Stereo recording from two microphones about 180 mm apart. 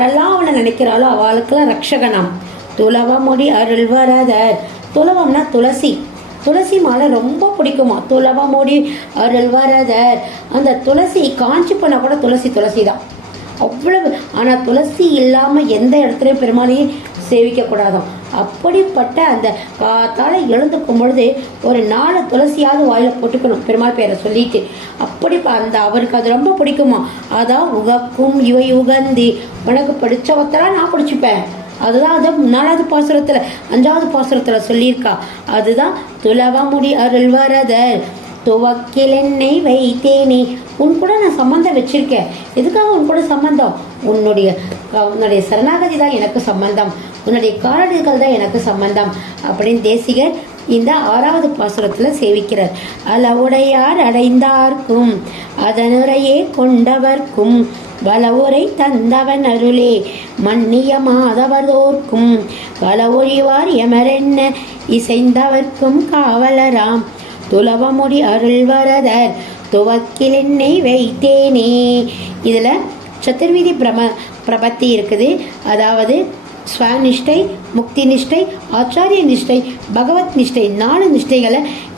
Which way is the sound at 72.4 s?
40° right (ahead or behind).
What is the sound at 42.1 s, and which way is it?
A woman's voice, 45° right (ahead or behind).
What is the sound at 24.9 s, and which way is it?
A woman's voice, 45° right (ahead or behind).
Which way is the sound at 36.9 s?
45° right (ahead or behind).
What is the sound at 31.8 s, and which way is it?
A woman's voice, 45° right (ahead or behind).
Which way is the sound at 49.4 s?
50° right (ahead or behind).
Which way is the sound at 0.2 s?
40° right (ahead or behind).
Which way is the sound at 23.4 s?
40° right (ahead or behind).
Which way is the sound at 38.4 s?
40° right (ahead or behind).